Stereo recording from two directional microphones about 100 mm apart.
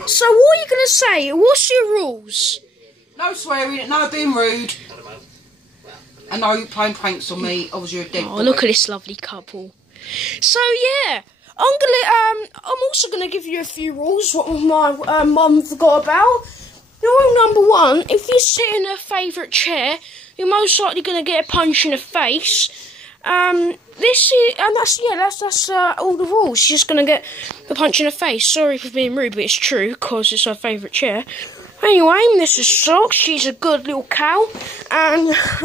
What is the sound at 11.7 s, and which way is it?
Speech, 15° left (ahead or behind).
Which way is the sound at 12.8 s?
80° left.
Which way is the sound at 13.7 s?
80° left.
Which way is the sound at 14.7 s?
45° left (ahead or behind).